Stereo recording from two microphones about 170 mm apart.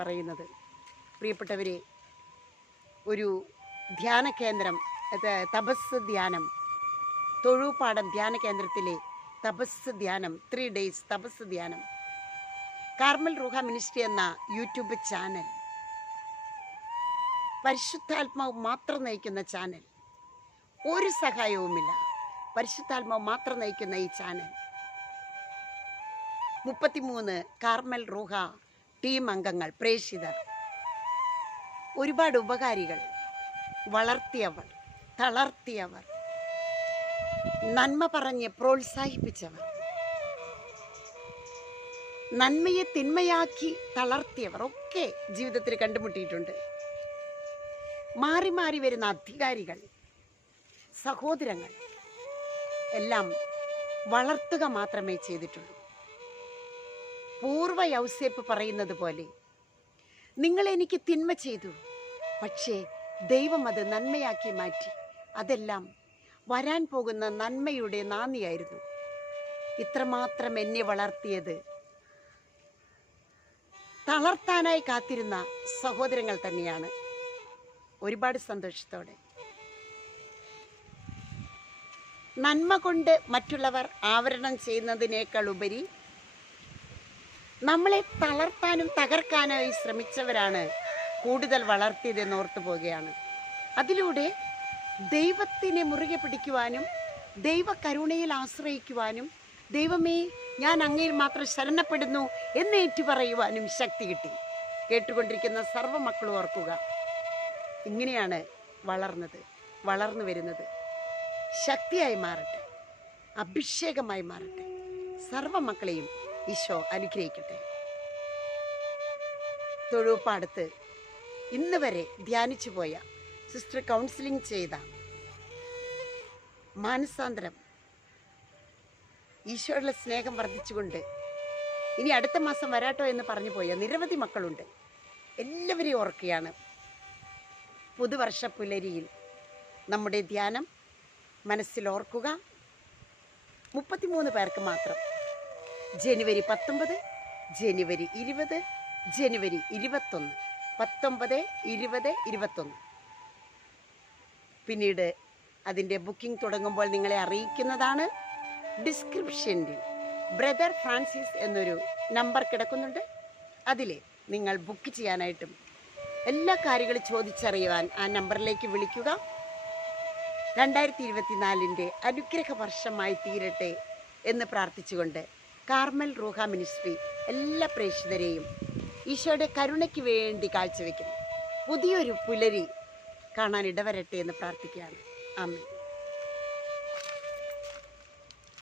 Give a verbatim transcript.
പറയുന്നത്. പ്രിയപ്പെട്ടവരെ, ഒരു ധ്യാന കേന്ദ്രം, തപസ് ധ്യാനം, തൊഴുപാടം ധ്യാന കേന്ദ്രത്തിലെ തപസ് ധ്യാനം, ത്രീ ഡേയ്സ് തപസ് ധ്യാനം, കാർമൽ റൂഹ മിനിസ്ട്രി എന്ന യൂട്യൂബ് ചാനൽ, പരിശുദ്ധാത്മാവ് മാത്രം നയിക്കുന്ന ചാനൽ, ഒരു സഹായവുമില്ല, പരിശുദ്ധാത്മാവ് മാത്രം നയിക്കുന്ന ഈ ചാനൽ മുപ്പത്തിമൂന്ന് കാർമൽ റൂഹ ടീം അംഗങ്ങൾ, പ്രേക്ഷിതർ, ഒരുപാട് ഉപകാരികൾ, വളർത്തിയവർ, തളർത്തിയവർ, നന്മ പറഞ്ഞ് പ്രോത്സാഹിപ്പിച്ചവർ, നന്മയെ തിന്മയാക്കി തളർത്തിയവർ ഒക്കെ ജീവിതത്തിൽ കണ്ടുമുട്ടിയിട്ടുണ്ട്. മാറി മാറി വരുന്ന അധികാരികൾ, സഹോദരങ്ങൾ എല്ലാം വളർത്തുക മാത്രമേ ചെയ്തിട്ടുള്ളൂ. പൂർവ്വ യൗസേപ്പ് പറയുന്നത് പോലെ, നിങ്ങൾ എനിക്ക് തിന്മ ചെയ്തു, പക്ഷേ ദൈവം അത് നന്മയാക്കി മാറ്റി. അതെല്ലാം വരാൻ പോകുന്ന നന്മയുടെ നാന്ദിയായിരുന്നു. ഇത്രമാത്രം എന്നെ വളർത്തിയത് തളർത്താനായി കാത്തിരുന്ന സഹോദരങ്ങൾ തന്നെയാണ്. ഒരുപാട് സന്തോഷത്തോടെ നന്മ കൊണ്ട് മറ്റുള്ളവർ ആവരണം ചെയ്യുന്നതിനേക്കാൾ ഉപരി നമ്മളെ തളർത്താനും തകർക്കാനായി ശ്രമിച്ചവരാണ് കൂടുതൽ വളർത്തിയതെന്ന് ഓർത്തു പോവുകയാണ്. അതിലൂടെ ദൈവത്തിനെ മുറുകെ പിടിക്കുവാനും ദൈവ കരുണയിൽ ആശ്രയിക്കുവാനും ദൈവമേ ഞാൻ അങ്ങയിൽ മാത്രം ശരണപ്പെടുന്നു എന്ന് ഏറ്റുപറയുവാനും ശക്തി കിട്ടി. കേട്ടുകൊണ്ടിരിക്കുന്ന സർവ്വ മക്കളും ഓർക്കുക, ഇങ്ങനെയാണ് വളർന്നത്, വളർന്നു വരുന്നത്. ശക്തിയായി മാറട്ടെ, അഭിഷേകമായി മാറട്ടെ. സർവ്വ മക്കളെയും ഈശോ അനുഗ്രഹിക്കട്ടെ. തൊഴുപ്പാടത്ത് ഇന്ന് വരെ ധ്യാനിച്ചു പോയ, സിസ്റ്റർ കൗൺസിലിംഗ് ചെയ്ത, മാനസാന്തരം, ഈശോയുടെ സ്നേഹം വർദ്ധിച്ചുകൊണ്ട് ഇനി അടുത്ത മാസം വരാട്ടോ എന്ന് പറഞ്ഞു പോയ നിരവധി മക്കളുണ്ട്. എല്ലാവരെയും ഓർക്കുകയാണ്. പുതുവർഷ പുലരിയിൽ നമ്മുടെ ധ്യാനം മനസ്സിലോർക്കുക. മുപ്പത്തിമൂന്ന് പേർക്ക് മാത്രം. ജനുവരി പത്തൊമ്പത്, ജനുവരി ഇരുപത്, ജനുവരി ഇരുപത്തൊന്ന്, പത്തൊമ്പത്, ഇരുപത്, ഇരുപത്തൊന്ന്. പിന്നീട് അതിൻ്റെ ബുക്കിംഗ് തുടങ്ങുമ്പോൾ നിങ്ങളെ അറിയിക്കുന്നതാണ്. ഡിസ്ക്രിപ്ഷനിൽ ബ്രദർ ഫ്രാൻസിസ് എന്നൊരു നമ്പർ കിടക്കുന്നുണ്ട്. അതിൽ നിങ്ങൾ ബുക്ക് ചെയ്യാനായിട്ടും എല്ലാ കാര്യങ്ങളും ചോദിച്ചറിയുവാൻ ആ നമ്പറിലേക്ക് വിളിക്കുക. രണ്ടായിരത്തി ഇരുപത്തിനാലിൻ്റെ അനുഗ്രഹ വർഷമായി തീരട്ടെ എന്ന് പ്രാർത്ഥിച്ചുകൊണ്ട് കാർമൽ റൂഹ മിനിസ്ട്രി എല്ലാ പ്രേക്ഷിതരെയും ഈശോയുടെ കരുണയ്ക്ക് വേണ്ടി കാഴ്ചവെക്കുന്നു. പുതിയൊരു പുലരി കാണാൻ ഇടവരട്ടെ എന്ന് പ്രാർത്ഥിക്കുകയാണ്. ആമേൻ.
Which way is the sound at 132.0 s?
5° left (ahead or behind).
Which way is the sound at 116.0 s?
35° right (ahead or behind).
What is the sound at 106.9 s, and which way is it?
Music, 30° right (ahead or behind).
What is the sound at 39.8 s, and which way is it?
Music, 35° right (ahead or behind).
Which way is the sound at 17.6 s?
Centre (ahead or behind).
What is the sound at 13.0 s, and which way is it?
A man's voice, 5° left (ahead or behind).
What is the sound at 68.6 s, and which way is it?
Music, 35° right (ahead or behind).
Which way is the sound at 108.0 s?
5° left (ahead or behind).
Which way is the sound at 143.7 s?
10° left (ahead or behind).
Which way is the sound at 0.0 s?
10° left (ahead or behind).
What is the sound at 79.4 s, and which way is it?
Music, 35° right (ahead or behind).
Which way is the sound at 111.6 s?
5° left (ahead or behind).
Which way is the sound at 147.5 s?
5° left (ahead or behind).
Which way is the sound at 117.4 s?
35° right (ahead or behind).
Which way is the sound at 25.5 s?
30° right (ahead or behind).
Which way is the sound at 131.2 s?
35° right (ahead or behind).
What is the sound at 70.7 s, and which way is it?
A woman's voice, 5° left (ahead or behind).